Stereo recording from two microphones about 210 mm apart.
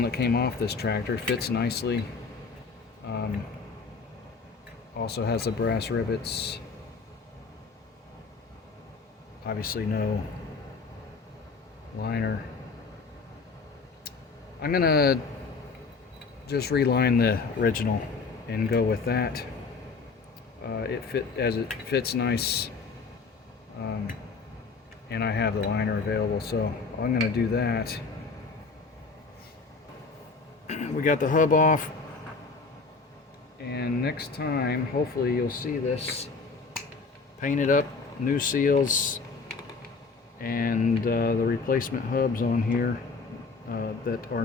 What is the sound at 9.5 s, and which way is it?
Speech, 45° left (ahead or behind).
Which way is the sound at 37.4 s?
35° left (ahead or behind).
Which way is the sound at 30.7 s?
35° left (ahead or behind).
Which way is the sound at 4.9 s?
50° left (ahead or behind).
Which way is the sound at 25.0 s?
50° left (ahead or behind).